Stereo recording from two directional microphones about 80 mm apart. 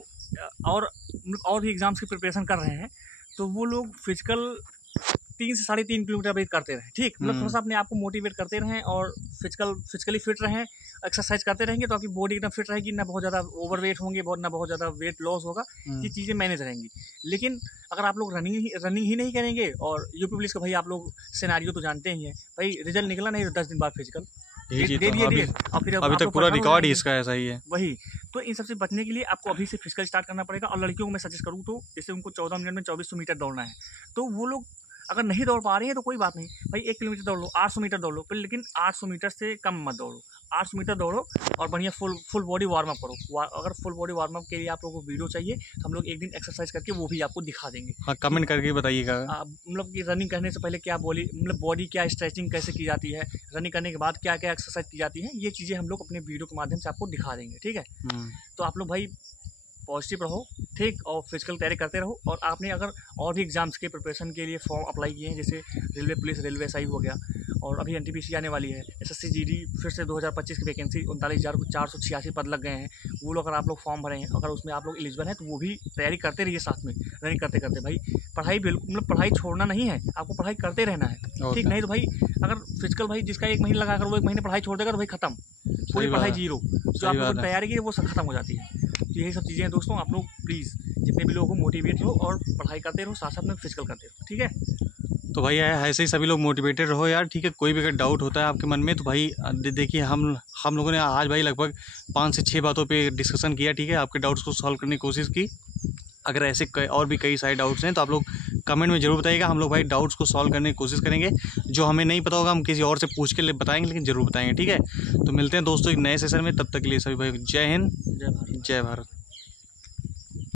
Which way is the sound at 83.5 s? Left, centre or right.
Right.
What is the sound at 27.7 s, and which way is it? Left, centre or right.
A man's voice, right.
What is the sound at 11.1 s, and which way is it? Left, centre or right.
Speech, right.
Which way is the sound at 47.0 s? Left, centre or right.
Centre.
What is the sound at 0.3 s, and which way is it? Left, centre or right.
Speech, right.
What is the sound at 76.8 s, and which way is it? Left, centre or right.
Speech, right.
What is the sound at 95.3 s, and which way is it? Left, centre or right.
Speech, centre.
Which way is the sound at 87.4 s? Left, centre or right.
Right.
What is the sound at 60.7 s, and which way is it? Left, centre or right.
Speech, right.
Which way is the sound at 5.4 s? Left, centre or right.
Right.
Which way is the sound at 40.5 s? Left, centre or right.
Right.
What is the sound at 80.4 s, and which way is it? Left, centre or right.
Speech, right.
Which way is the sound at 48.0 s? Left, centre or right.
Centre.